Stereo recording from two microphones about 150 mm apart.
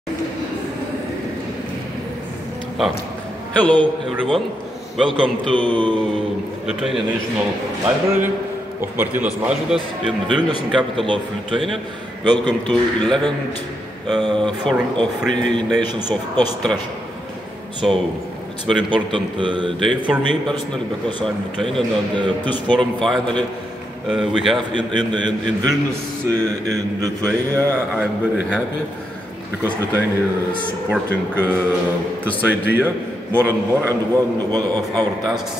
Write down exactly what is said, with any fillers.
Ah, hello everyone, welcome to Lithuanian National Library of Martynas Mažvydas in Vilnius, in capital of Lithuania. Welcome to eleventh uh, Forum of Free Nations of Post-Russia. So it's a very important uh, day for me personally, because I'm Lithuanian, and uh, this forum finally uh, we have in, in, in, in Vilnius, uh, in Lithuania. I'm very happy, because Lithuania is supporting uh, this idea more and more, and one, one of our tasks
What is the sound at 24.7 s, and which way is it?
A man's voice, 30° right (ahead or behind).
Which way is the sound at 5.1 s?
35° right (ahead or behind).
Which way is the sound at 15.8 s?
30° right (ahead or behind).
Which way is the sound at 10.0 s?
35° right (ahead or behind).